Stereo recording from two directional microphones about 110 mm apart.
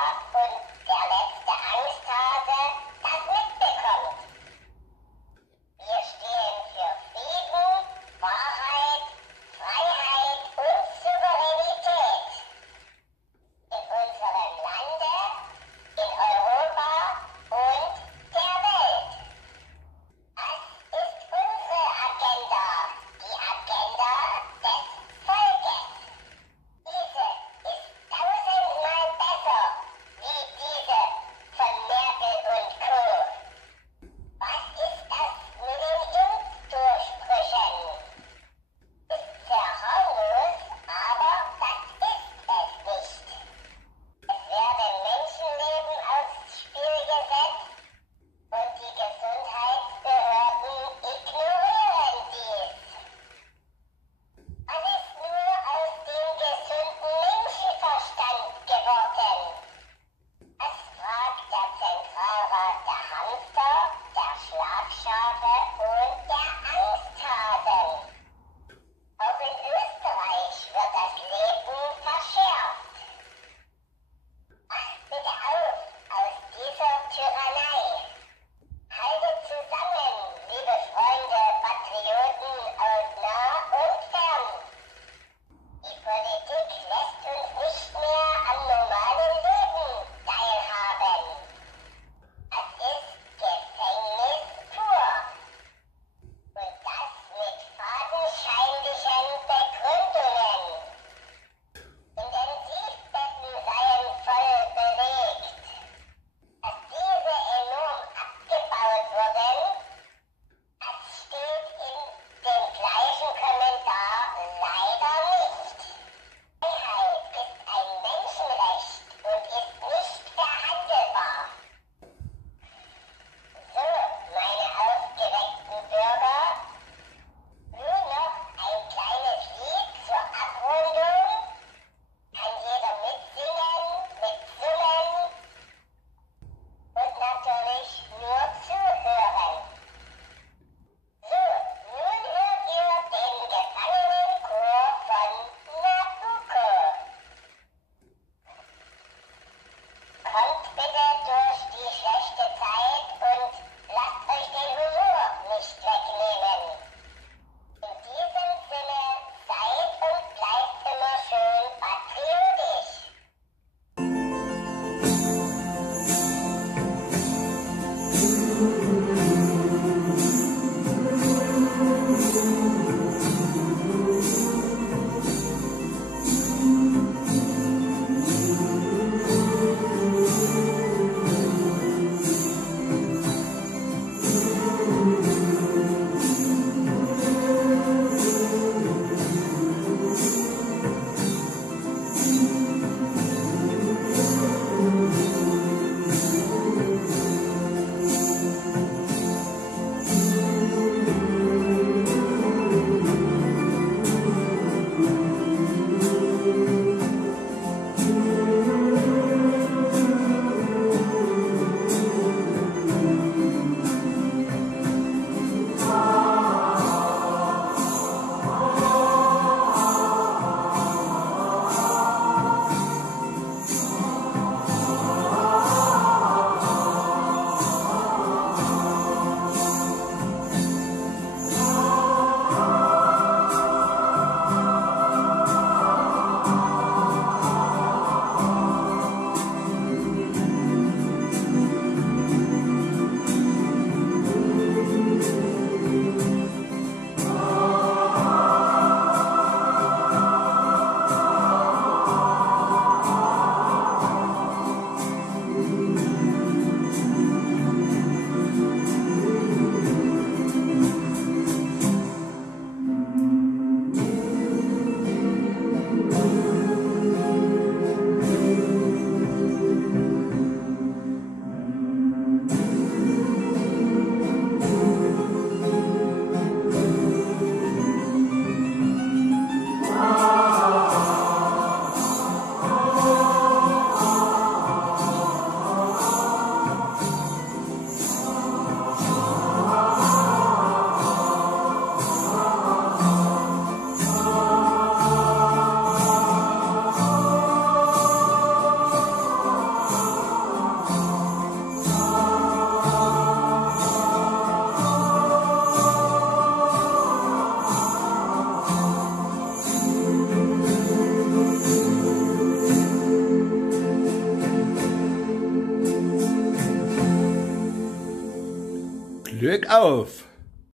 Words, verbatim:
Und der letzte Angsthase das mitbekommt. Wir stehen für Frieden, Wahrheit, Freiheit und Souveränität. In unserem Lande, in Europa und der Welt. Das ist unsere Agenda, die Agenda des Volkes. Diese ist tausendmal besser wie diese von Merkel und Co. Was ist das mit den Impfdurchbrüchen? Ist sehr harmlos, aber das ist es nicht. Es werden Menschenleben aufs Spiel gesetzt und die Gesundheitsbehörden ignorieren dies. Was ist nur aus dem gesunden Menschenverstand geworden? Das fragt der Zentralrat der Hamster, der Schlafschafe und der Angsthasen. Auch in Österreich wird das Leben verschärft. Wacht bitte auf aus dieser Tyrannei. Haltet zusammen, liebe Freunde, Patrioten aus nah und fern. Die Politik lässt uns nicht mehr am normalen Leben teilhaben. Das ist Gefängnis pur. Und das mit fadenscheinlichen Begründungen. Intensivbetten seien voll belegt. Dass diese enorm abgebaut wurden, das steht in dem gleichen Kommentar leider nicht. Freiheit ist ein Menschenrecht und ist nicht verhandelbar. So, meine aufgeweckten Bürger, nur noch ein kleines Lied zur Abrundung. Kann jeder mitsingen, mitsummen und natürlich nur zuhören. So, nun hört ihr den Gefangenenchor von Nabucco. Kommt bitte durch die schlechte Zeit und lasst euch den Humor nicht wegnehmen. In diesem Sinne, seid und bleibt immer schön patriotisch. Glück auf!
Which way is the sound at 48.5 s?
30° left (ahead or behind).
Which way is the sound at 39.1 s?
30° left (ahead or behind).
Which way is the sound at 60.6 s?
30° left (ahead or behind).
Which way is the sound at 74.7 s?
30° left (ahead or behind).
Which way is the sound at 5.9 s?
30° left (ahead or behind).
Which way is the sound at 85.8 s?
30° left (ahead or behind).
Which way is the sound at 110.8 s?
30° left (ahead or behind).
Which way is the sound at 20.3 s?
30° left (ahead or behind).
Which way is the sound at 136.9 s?
30° left (ahead or behind).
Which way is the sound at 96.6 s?
30° left (ahead or behind).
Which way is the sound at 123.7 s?
30° left (ahead or behind).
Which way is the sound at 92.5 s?
30° left (ahead or behind).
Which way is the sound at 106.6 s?
30° left (ahead or behind).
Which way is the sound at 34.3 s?
30° left (ahead or behind).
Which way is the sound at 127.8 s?
30° left (ahead or behind).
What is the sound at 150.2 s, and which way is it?
Music, 30° left (ahead or behind).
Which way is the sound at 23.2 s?
30° left (ahead or behind).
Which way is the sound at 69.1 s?
30° left (ahead or behind).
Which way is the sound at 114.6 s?
30° left (ahead or behind).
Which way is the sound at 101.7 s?
30° left (ahead or behind).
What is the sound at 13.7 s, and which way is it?
Music, 30° left (ahead or behind).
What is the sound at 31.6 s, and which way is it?
Music, 30° left (ahead or behind).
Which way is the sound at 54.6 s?
30° left (ahead or behind).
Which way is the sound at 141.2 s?
30° left (ahead or behind).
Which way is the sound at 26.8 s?
30° left (ahead or behind).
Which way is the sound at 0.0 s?
30° left (ahead or behind).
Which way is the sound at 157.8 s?
30° left (ahead or behind).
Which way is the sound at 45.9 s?
30° left (ahead or behind).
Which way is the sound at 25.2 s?
30° left (ahead or behind).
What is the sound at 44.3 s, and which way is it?
Music, 30° left (ahead or behind).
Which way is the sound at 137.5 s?
30° left (ahead or behind).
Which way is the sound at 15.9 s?
30° left (ahead or behind).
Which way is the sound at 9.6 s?
30° left (ahead or behind).